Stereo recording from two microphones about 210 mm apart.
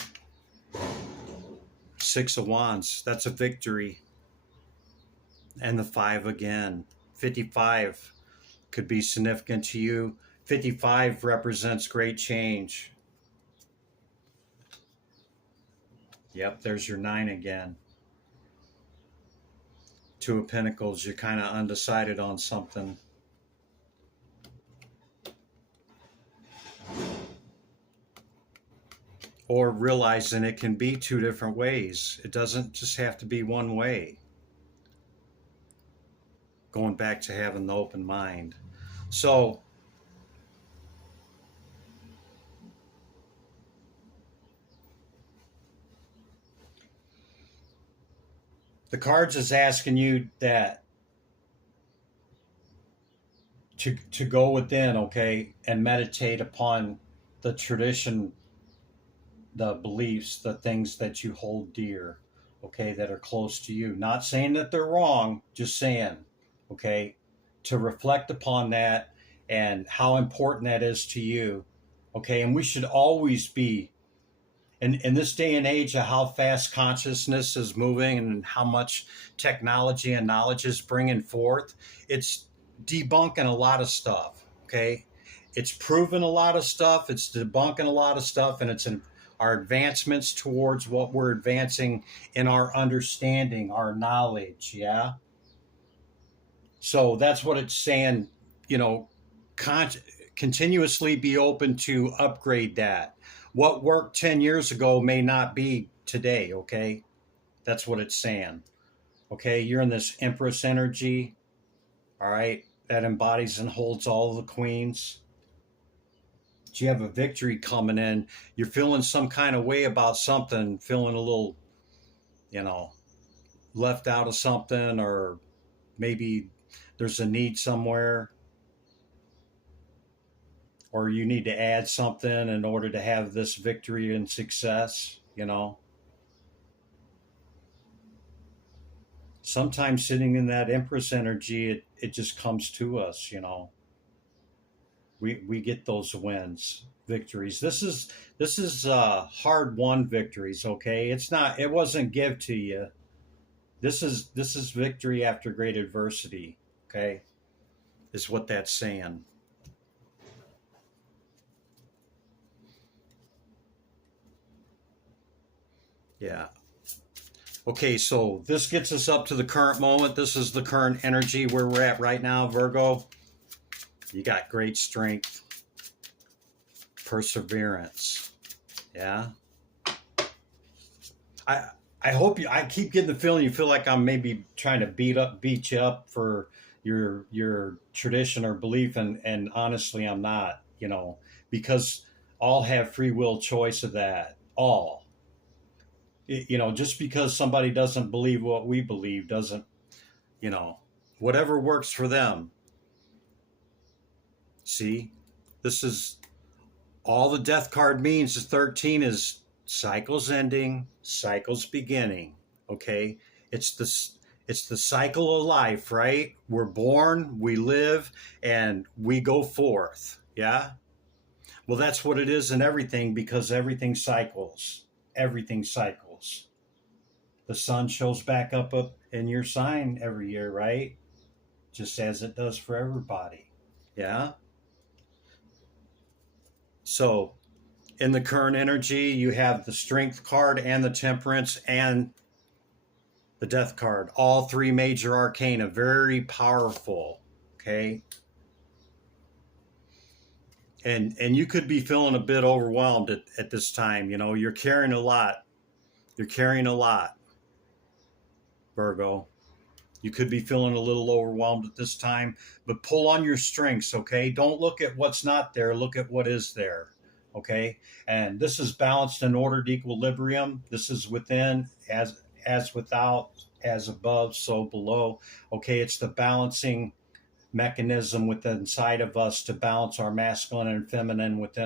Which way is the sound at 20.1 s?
55° right (ahead or behind).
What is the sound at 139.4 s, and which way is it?
Speech, 40° right (ahead or behind).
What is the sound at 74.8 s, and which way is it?
Speech, 35° right (ahead or behind).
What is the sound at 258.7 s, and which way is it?
Speech, 55° right (ahead or behind).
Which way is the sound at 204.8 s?
55° right (ahead or behind).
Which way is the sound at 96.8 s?
40° right (ahead or behind).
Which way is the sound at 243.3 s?
50° right (ahead or behind).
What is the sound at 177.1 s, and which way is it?
Speech, 50° right (ahead or behind).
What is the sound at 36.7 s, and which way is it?
Speech, 60° right (ahead or behind).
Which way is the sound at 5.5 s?
55° right (ahead or behind).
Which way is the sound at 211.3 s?
50° right (ahead or behind).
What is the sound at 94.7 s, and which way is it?
Speech, 35° right (ahead or behind).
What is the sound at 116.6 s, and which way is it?
Speech, 25° right (ahead or behind).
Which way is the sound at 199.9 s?
50° right (ahead or behind).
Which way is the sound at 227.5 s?
35° right (ahead or behind).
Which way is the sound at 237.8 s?
55° right (ahead or behind).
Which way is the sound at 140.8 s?
40° right (ahead or behind).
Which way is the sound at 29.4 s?
55° right (ahead or behind).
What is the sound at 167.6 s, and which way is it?
Speech, 55° right (ahead or behind).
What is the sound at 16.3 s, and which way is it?
Speech, 50° right (ahead or behind).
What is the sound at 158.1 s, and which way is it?
Speech, 60° right (ahead or behind).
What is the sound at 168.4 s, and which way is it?
Speech, 35° right (ahead or behind).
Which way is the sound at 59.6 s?
25° right (ahead or behind).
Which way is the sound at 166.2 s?
60° right (ahead or behind).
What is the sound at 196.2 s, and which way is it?
Speech, 35° right (ahead or behind).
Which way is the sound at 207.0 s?
55° right (ahead or behind).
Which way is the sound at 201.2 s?
50° right (ahead or behind).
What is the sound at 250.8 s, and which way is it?
Speech, 50° right (ahead or behind).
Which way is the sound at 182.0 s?
40° right (ahead or behind).